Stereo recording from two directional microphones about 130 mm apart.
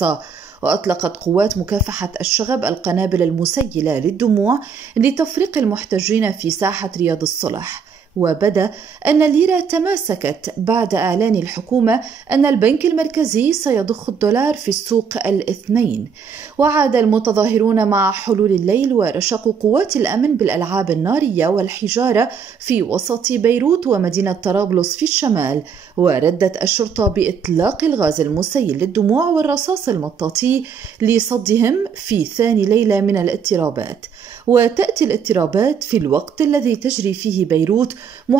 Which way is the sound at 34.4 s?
20° right (ahead or behind).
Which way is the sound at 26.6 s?
5° right (ahead or behind).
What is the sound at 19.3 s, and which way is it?
Speech, 20° right (ahead or behind).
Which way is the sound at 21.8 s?
10° right (ahead or behind).